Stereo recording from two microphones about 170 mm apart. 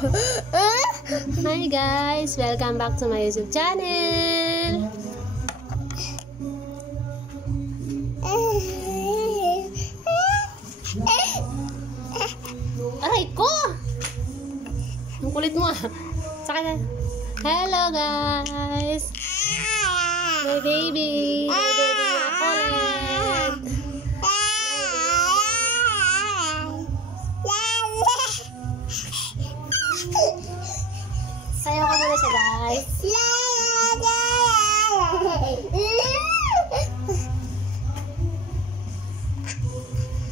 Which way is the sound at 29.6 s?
15° left (ahead or behind).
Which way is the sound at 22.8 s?
Centre (ahead or behind).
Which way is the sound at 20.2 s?
5° left (ahead or behind).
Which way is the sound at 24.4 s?
Centre (ahead or behind).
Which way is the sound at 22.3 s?
15° left (ahead or behind).